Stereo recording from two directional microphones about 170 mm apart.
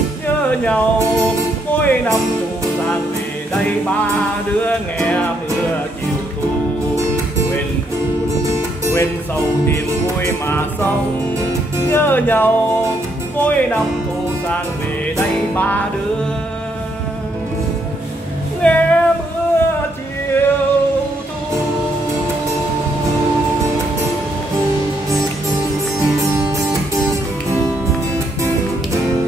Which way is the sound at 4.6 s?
10° left (ahead or behind).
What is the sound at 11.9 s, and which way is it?
Music, 15° left (ahead or behind).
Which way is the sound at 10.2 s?
15° left (ahead or behind).